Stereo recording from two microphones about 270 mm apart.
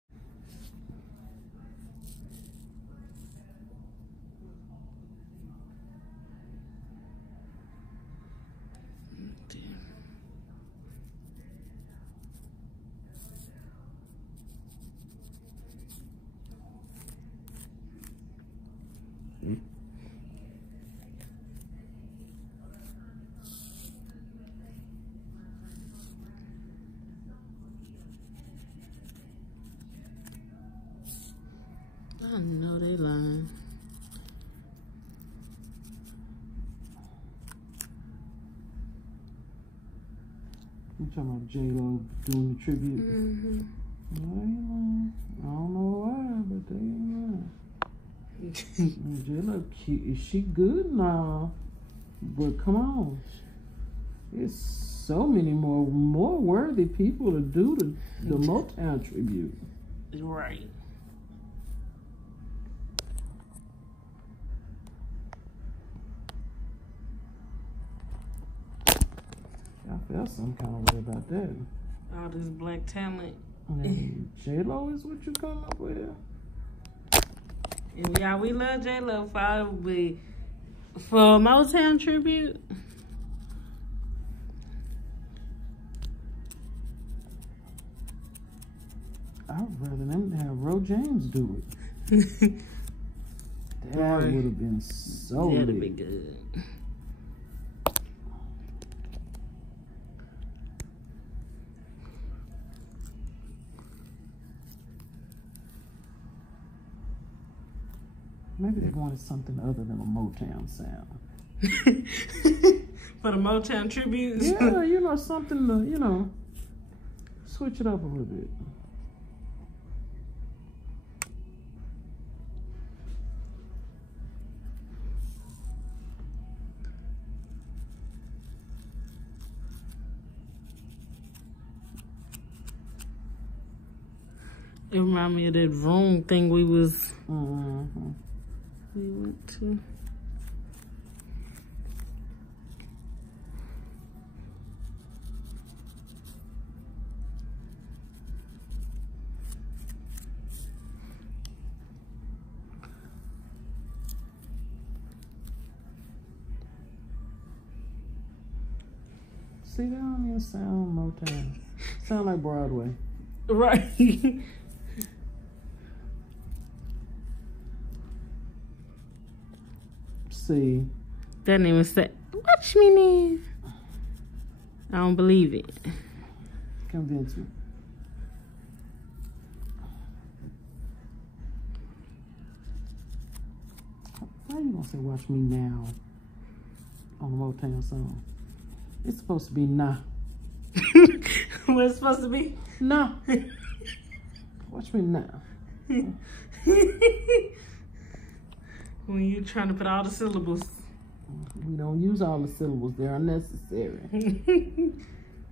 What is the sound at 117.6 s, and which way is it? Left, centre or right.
Speech, centre.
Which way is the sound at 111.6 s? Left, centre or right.
Centre.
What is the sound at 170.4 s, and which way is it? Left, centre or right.
Speech, centre.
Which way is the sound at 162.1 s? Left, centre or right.
Centre.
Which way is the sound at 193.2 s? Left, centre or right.
Centre.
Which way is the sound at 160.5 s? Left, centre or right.
Centre.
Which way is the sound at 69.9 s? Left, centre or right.
Centre.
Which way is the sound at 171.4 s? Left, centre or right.
Centre.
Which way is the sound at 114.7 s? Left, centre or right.
Centre.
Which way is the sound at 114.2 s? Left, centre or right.
Centre.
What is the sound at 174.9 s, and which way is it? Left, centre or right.
Speech, centre.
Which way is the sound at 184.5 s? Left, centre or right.
Centre.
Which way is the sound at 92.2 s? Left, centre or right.
Centre.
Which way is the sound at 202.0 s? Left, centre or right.
Centre.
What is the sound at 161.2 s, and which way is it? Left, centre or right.
Speech, centre.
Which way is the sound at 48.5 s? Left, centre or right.
Centre.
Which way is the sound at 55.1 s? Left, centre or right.
Centre.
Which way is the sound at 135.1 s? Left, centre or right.
Centre.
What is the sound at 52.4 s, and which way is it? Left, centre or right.
Speech, centre.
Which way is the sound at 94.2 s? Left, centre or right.
Centre.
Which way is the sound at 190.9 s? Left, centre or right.
Centre.